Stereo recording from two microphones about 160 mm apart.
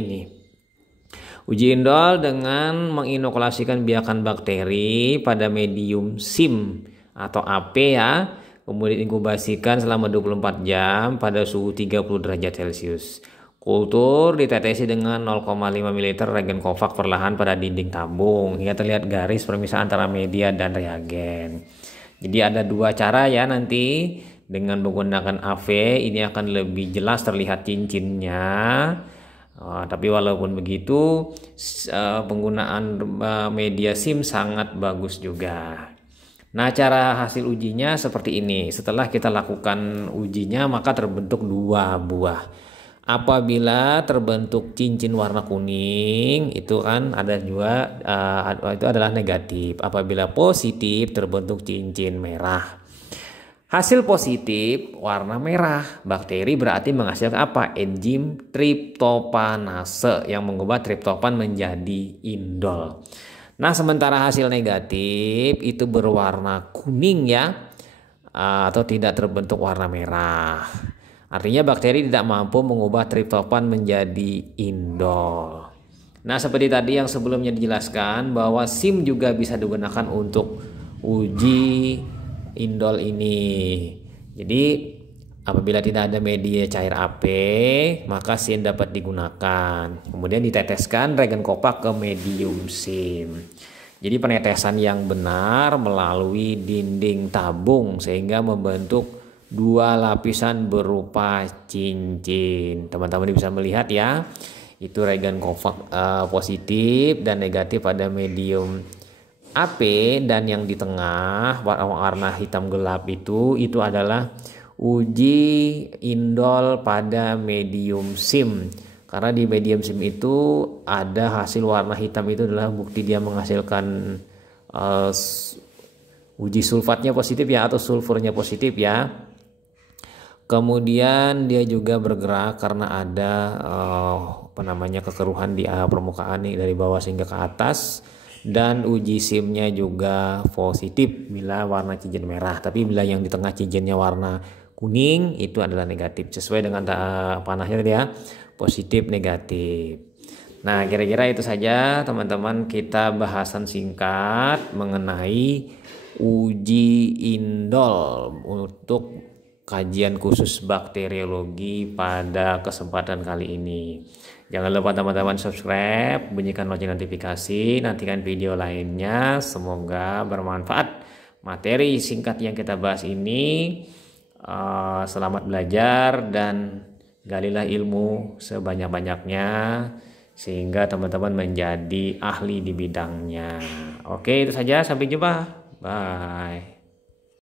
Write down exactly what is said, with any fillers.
ini. Uji indol dengan menginokulasikan biakan bakteri pada medium S I M atau A P ya. Kemudian inkubasikan selama dua puluh empat jam pada suhu tiga puluh derajat Celcius. Kultur ditetesi dengan nol koma lima mililiter reagen Covax perlahan pada dinding tabung hingga terlihat garis permisahan antara media dan reagen. Jadi ada dua cara ya, nanti dengan menggunakan A V ini akan lebih jelas terlihat cincinnya. Uh, tapi walaupun begitu uh, penggunaan uh, media S I M sangat bagus juga. Nah, cara hasil ujinya seperti ini. Setelah kita lakukan ujinya maka terbentuk dua buah. Apabila terbentuk cincin warna kuning itu kan ada juga uh, itu adalah negatif. Apabila positif terbentuk cincin merah. Hasil positif warna merah. Bakteri berarti menghasilkan apa? Enzim triptopanase yang mengubah triptopan menjadi indol. Nah, sementara hasil negatif itu berwarna kuning ya, uh, atau tidak terbentuk warna merah. Artinya bakteri tidak mampu mengubah triptopan menjadi indol. Nah, seperti tadi yang sebelumnya dijelaskan bahwa S I M juga bisa digunakan untuk uji indol ini. Jadi apabila tidak ada media cair A P maka S I M dapat digunakan. Kemudian diteteskan reagen Covax ke medium S I M. Jadi penetesan yang benar melalui dinding tabung sehingga membentuk dua lapisan berupa cincin. Teman-teman bisa melihat ya, itu reagen Covax uh, positif dan negatif pada medium A P, dan yang di tengah warna hitam gelap itu itu adalah uji indol pada medium S I M. Karena di medium S I M itu ada hasil warna hitam itu adalah bukti dia menghasilkan uh, uji sulfatnya positif ya, atau sulfurnya positif ya. Kemudian dia juga bergerak karena ada uh, apa namanya kekeruhan di uh, permukaan nih dari bawah sehingga ke atas, dan uji S I M-nya juga positif bila warna cincin merah. Tapi bila yang di tengah cincinnya warna kuning itu adalah negatif sesuai dengan uh, panahnya tadi ya, positif negatif. Nah, kira-kira itu saja teman-teman kita bahasan singkat mengenai uji indol untuk kajian khusus bakteriologi pada kesempatan kali ini. Jangan lupa teman-teman subscribe, bunyikan lonceng notifikasi, nantikan video lainnya. Semoga bermanfaat materi singkat yang kita bahas ini. Uh, selamat belajar dan galilah ilmu sebanyak-banyaknya sehingga teman-teman menjadi ahli di bidangnya. Oke, itu saja. Sampai jumpa. Bye.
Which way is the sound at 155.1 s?
30° right (ahead or behind).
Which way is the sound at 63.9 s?
35° right (ahead or behind).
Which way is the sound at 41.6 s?
25° right (ahead or behind).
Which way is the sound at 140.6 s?
35° right (ahead or behind).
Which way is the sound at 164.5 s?
Centre (ahead or behind).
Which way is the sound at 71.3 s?
45° right (ahead or behind).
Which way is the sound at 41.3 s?
15° right (ahead or behind).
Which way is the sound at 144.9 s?
55° right (ahead or behind).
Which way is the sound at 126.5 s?
20° right (ahead or behind).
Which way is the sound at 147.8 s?
20° right (ahead or behind).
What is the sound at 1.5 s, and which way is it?
Speech, centre (ahead or behind).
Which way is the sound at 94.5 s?
35° right (ahead or behind).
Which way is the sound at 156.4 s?
45° right (ahead or behind).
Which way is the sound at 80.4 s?
40° right (ahead or behind).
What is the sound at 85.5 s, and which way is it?
Speech, 30° right (ahead or behind).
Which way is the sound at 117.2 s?
20° right (ahead or behind).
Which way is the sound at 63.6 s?
15° right (ahead or behind).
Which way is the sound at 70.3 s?
45° right (ahead or behind).